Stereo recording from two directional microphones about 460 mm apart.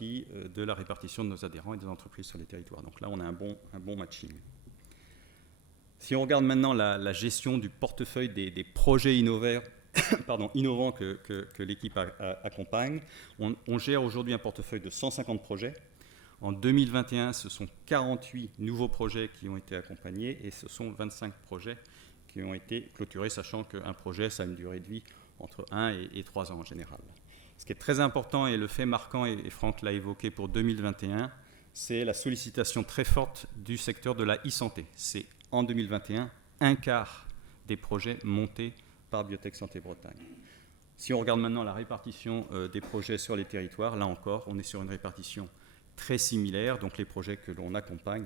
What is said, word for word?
partie de la répartition de nos adhérents et des entreprises sur les territoires. Donc là, on a un bon, un bon matching. Si on regarde maintenant la, la gestion du portefeuille des, des projets innovants, pardon, innovants que, que, que l'équipe a, a, accompagne, on, on gère aujourd'hui un portefeuille de cent cinquante projets. En deux mille vingt et un, ce sont quarante-huit nouveaux projets qui ont été accompagnés et ce sont vingt-cinq projets qui ont été clôturés, sachant qu'un projet, ça a une durée de vie entre un et, et trois ans en général. Ce qui est très important et le fait marquant, et, et Franck l'a évoqué pour deux mille vingt et un, c'est la sollicitation très forte du secteur de la e-santé. C'est en deux mille vingt et un, un quart des projets montés par Biotech Santé Bretagne. Si on regarde maintenant la répartition euh, des projets sur les territoires, là encore, on est sur une répartition très similaire. Donc les projets que l'on accompagne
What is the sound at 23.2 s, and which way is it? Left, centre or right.
Speech, right.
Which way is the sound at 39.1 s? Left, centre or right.
Right.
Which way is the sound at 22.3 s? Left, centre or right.
Centre.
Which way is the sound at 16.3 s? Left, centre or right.
Right.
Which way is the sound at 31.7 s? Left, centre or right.
Centre.